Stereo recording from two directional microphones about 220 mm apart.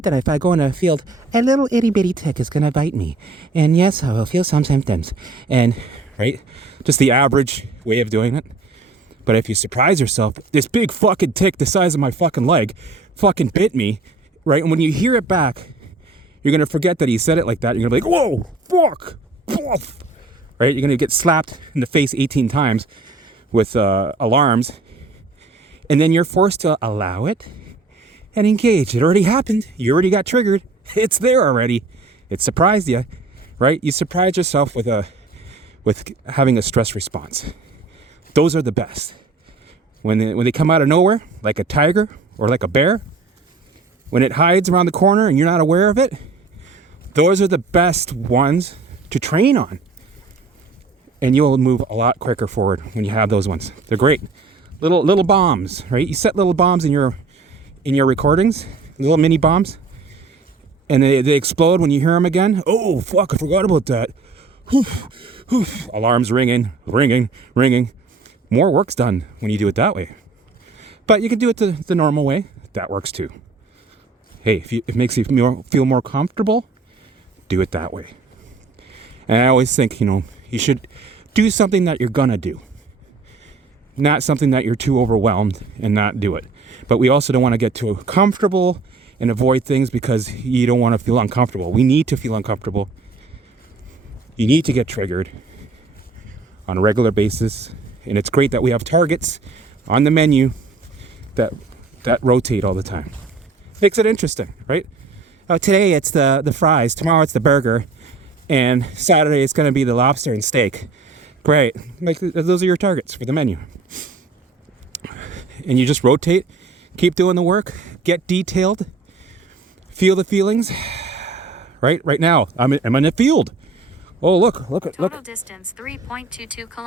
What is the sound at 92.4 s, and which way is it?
Speech, 30° right (ahead or behind).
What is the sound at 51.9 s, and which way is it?
Speech, 25° right (ahead or behind).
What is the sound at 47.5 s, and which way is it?
Speech, 25° right (ahead or behind).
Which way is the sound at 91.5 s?
50° right (ahead or behind).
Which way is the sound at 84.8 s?
50° right (ahead or behind).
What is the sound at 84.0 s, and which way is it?
Speech, 30° right (ahead or behind).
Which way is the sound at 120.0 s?
30° right (ahead or behind).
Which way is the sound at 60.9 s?
25° right (ahead or behind).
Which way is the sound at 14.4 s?
30° right (ahead or behind).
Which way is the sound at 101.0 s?
25° right (ahead or behind).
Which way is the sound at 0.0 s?
15° right (ahead or behind).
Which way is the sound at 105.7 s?
60° right (ahead or behind).